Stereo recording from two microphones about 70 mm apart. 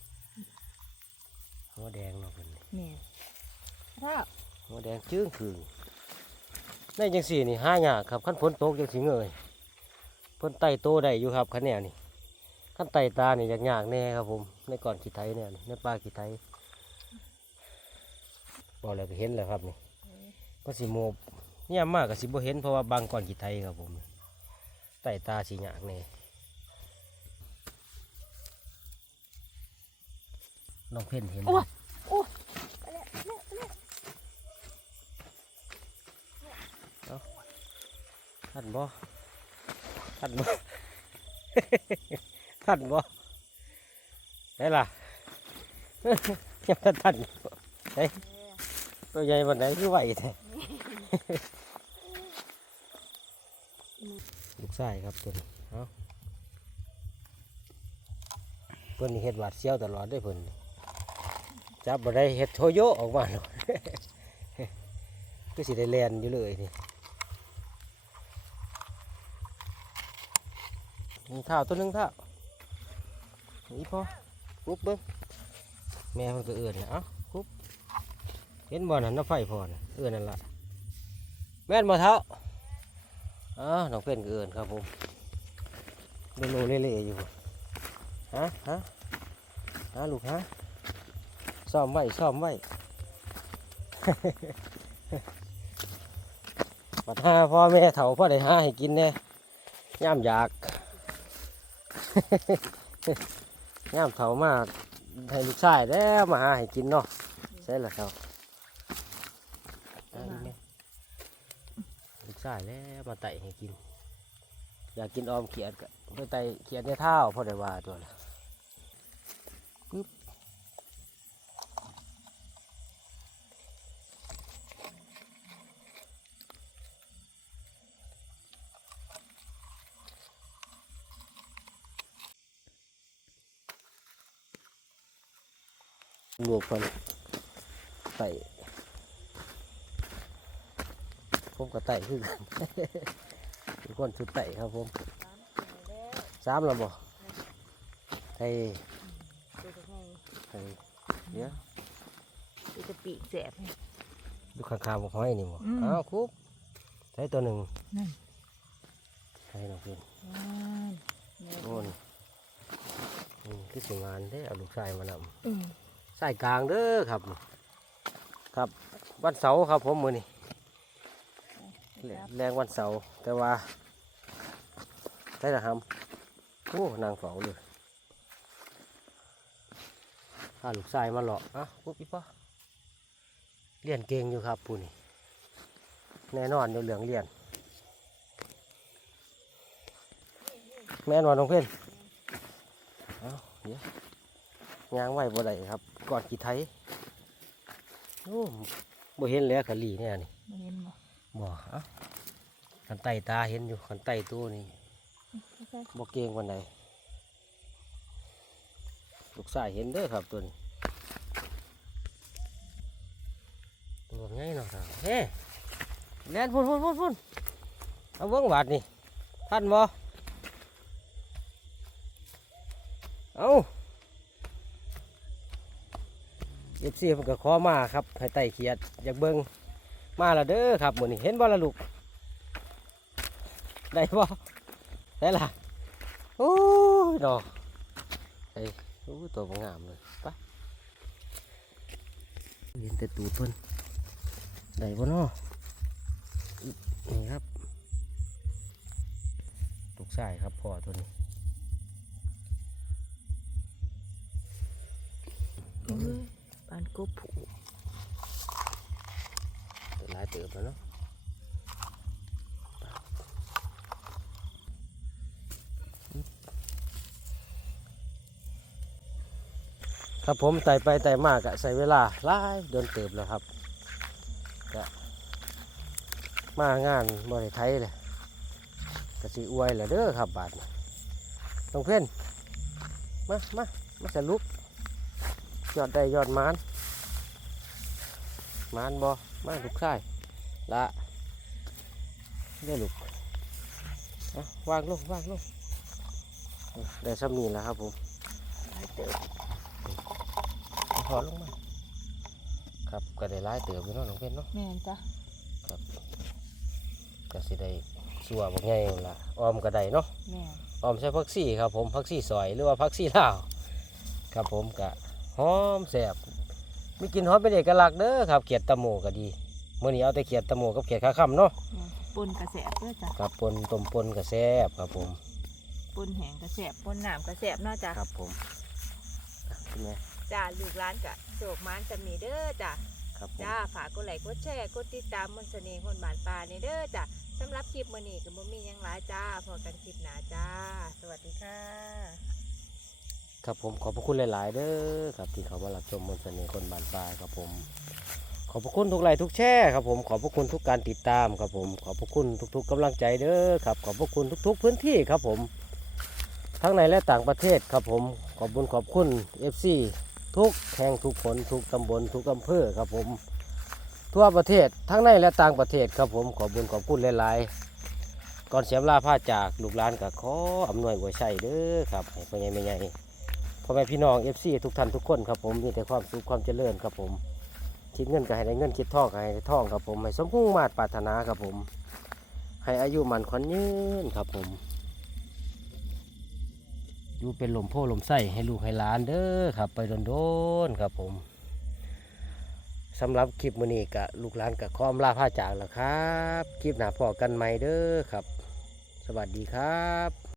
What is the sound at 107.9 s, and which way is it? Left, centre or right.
Speech, right.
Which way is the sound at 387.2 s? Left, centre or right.
Centre.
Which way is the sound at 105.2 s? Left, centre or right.
Right.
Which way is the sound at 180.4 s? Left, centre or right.
Right.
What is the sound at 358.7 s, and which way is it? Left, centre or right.
Speech, right.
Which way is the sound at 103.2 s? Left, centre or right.
Right.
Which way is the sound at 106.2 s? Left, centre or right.
Right.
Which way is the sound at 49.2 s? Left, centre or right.
Left.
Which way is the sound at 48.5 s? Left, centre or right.
Centre.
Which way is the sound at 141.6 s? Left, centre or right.
Right.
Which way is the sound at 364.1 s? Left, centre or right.
Right.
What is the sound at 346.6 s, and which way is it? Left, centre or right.
Speech, left.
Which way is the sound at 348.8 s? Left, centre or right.
Left.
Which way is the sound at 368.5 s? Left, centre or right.
Centre.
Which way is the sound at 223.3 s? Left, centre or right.
Left.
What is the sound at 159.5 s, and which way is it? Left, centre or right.
Speech, right.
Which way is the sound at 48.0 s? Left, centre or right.
Left.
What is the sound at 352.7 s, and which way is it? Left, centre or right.
Speech, right.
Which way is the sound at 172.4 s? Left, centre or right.
Right.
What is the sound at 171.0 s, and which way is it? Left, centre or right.
Walk, right.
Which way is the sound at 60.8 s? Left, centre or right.
Right.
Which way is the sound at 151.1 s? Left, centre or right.
Right.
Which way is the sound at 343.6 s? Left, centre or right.
Centre.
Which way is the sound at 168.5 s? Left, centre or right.
Right.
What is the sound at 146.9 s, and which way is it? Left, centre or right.
Walk, right.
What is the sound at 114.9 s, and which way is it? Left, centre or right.
Speech, right.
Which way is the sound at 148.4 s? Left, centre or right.
Right.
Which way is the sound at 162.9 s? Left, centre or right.
Right.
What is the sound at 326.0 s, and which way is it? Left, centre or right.
Speech, left.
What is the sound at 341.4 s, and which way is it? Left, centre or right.
Speech, centre.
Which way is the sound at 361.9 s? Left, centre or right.
Centre.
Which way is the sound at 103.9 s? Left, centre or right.
Right.